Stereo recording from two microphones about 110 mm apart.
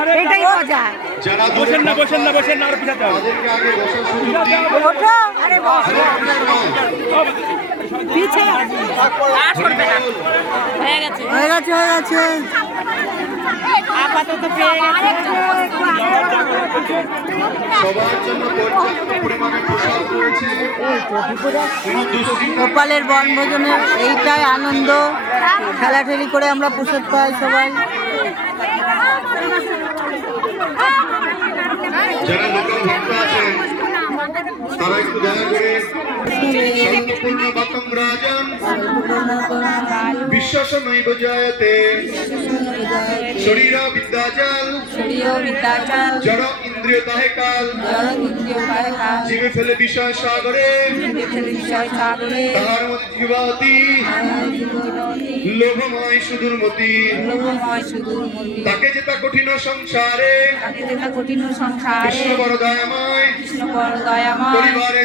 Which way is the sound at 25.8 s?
Centre (ahead or behind).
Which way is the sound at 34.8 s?
25° left (ahead or behind).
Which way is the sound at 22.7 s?
5° left (ahead or behind).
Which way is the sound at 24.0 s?
Centre (ahead or behind).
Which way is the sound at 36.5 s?
50° left (ahead or behind).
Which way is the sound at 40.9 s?
90° left.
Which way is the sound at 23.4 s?
10° left (ahead or behind).